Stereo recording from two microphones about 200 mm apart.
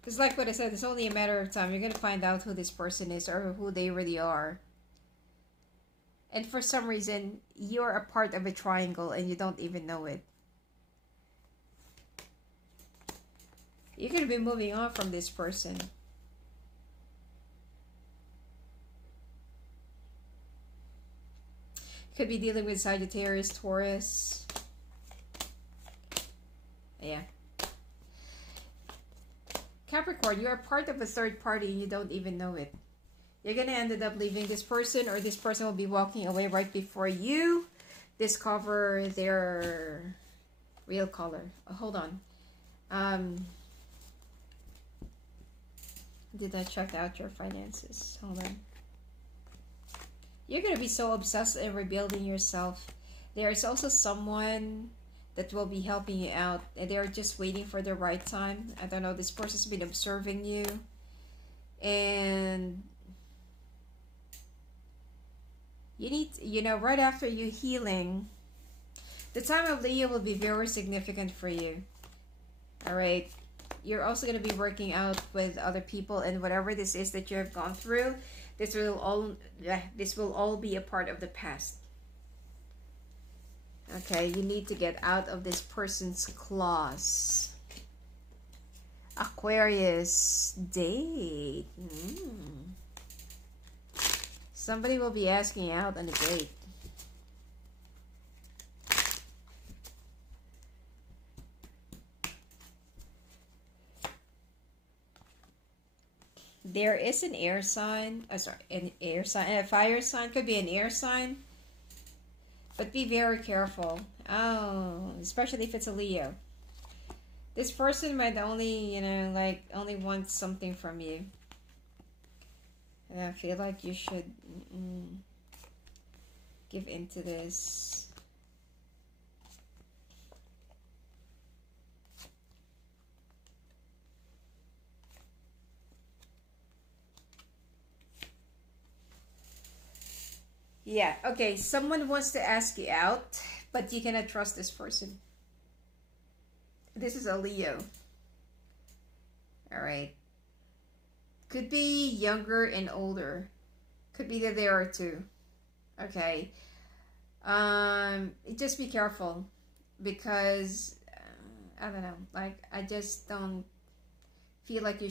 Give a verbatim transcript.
Because like what I said, it's only a matter of time. You're going to find out who this person is or who they really are. And for some reason, you're a part of a triangle and you don't even know it. You're going to be moving on from this person. Could be dealing with Sagittarius, Taurus. Yeah. Capricorn, you're a part of a third party and you don't even know it. You're going to end up leaving this person, or this person will be walking away right before you discover their real color. Oh, hold on. Um, did I check out your finances? Hold on. You're going to be so obsessed in rebuilding yourself. There is also someone that will be helping you out, and they're just waiting for the right time. I don't know, this person's been observing you, and you need, you know, right after you healing, the time of Leo will be very significant for you. All right, you're also going to be working out with other people, and whatever this is that you have gone through, this will all this will all be a part of the past. Okay, you need to get out of this person's claws. Aquarius, date. Mm. Somebody will be asking you out on a date. There is an air sign. Oh, sorry, an air sign. A fire sign. Could be an air sign. But be very careful. Oh, especially if it's a Leo. This person might only, you know, like, only want something from you. And I feel like you should mm, give into this. Yeah, okay, someone wants to ask you out, but you cannot trust this person. This is a Leo. All right. Could be younger and older. Could be that there are two. Okay. Um, just be careful, because, uh, I don't know, like, I just don't feel like you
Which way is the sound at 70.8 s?
25° left (ahead or behind).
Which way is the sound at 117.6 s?
30° left (ahead or behind).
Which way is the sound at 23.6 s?
25° left (ahead or behind).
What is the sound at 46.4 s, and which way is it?
Speech, 25° left (ahead or behind).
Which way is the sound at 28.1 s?
20° left (ahead or behind).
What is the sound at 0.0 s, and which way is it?
Speech, 25° left (ahead or behind).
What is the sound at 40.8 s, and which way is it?
A woman's voice, 20° left (ahead or behind).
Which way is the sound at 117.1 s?
10° left (ahead or behind).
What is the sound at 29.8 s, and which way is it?
A woman's voice, 20° left (ahead or behind).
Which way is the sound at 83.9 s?
10° left (ahead or behind).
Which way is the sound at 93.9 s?
10° left (ahead or behind).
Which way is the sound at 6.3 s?
20° left (ahead or behind).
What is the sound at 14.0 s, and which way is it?
Speech, 25° left (ahead or behind).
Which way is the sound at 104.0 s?
20° left (ahead or behind).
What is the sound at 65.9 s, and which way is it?
Speech, 20° left (ahead or behind).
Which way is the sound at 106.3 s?
30° left (ahead or behind).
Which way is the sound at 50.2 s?
25° left (ahead or behind).